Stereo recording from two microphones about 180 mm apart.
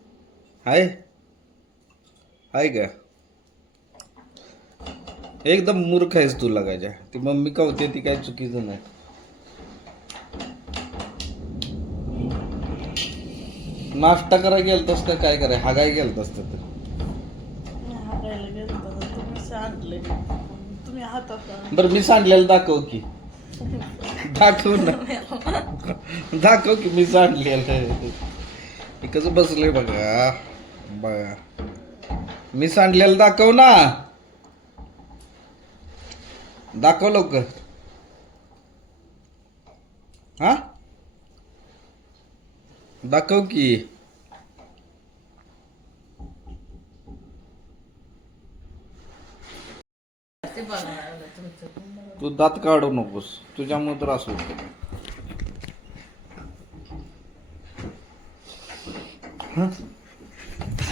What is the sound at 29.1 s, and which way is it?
A man's voice, 50° right (ahead or behind).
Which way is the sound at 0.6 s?
40° right (ahead or behind).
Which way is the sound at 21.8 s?
30° right (ahead or behind).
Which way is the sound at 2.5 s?
40° right (ahead or behind).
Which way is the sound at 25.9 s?
50° right (ahead or behind).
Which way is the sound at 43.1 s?
50° right (ahead or behind).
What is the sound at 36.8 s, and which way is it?
A man's voice, 40° right (ahead or behind).